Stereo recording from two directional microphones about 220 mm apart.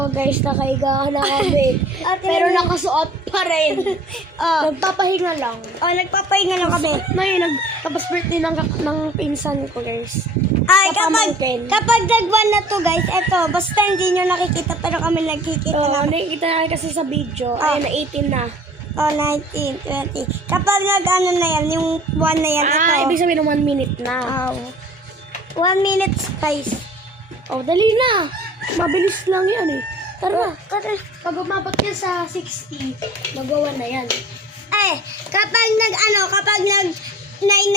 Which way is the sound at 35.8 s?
10° right (ahead or behind).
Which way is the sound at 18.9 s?
10° right (ahead or behind).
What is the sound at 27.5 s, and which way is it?
Speech, 20° right (ahead or behind).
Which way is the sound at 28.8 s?
15° right (ahead or behind).